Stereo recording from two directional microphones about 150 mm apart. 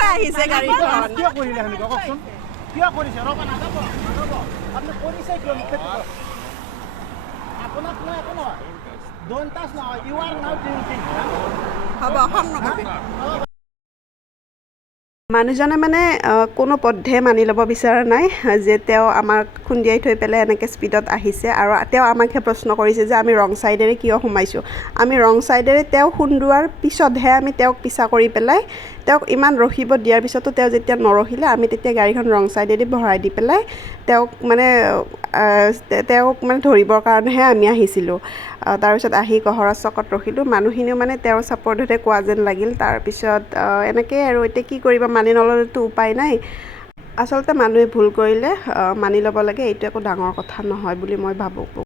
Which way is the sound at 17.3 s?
10° right (ahead or behind).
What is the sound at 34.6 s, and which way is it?
Speech, 25° right (ahead or behind).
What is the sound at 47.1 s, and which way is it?
Speech, 5° left (ahead or behind).